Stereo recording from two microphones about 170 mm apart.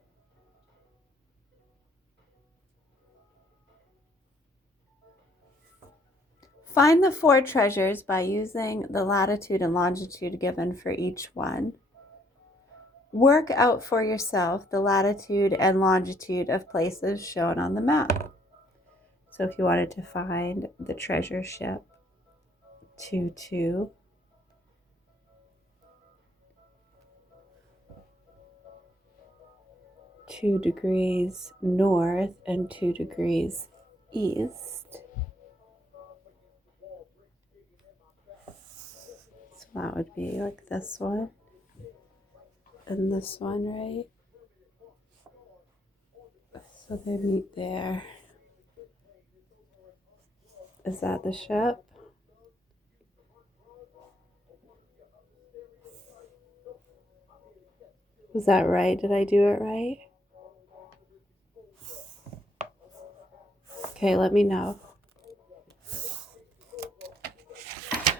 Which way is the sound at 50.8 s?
10° left (ahead or behind).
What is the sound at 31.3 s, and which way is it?
Speech, 5° right (ahead or behind).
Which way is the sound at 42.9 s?
30° left (ahead or behind).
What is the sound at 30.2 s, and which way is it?
Speech, 5° right (ahead or behind).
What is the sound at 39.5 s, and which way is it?
Speech, 5° left (ahead or behind).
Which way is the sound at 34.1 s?
20° right (ahead or behind).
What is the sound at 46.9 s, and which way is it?
Speech, 20° left (ahead or behind).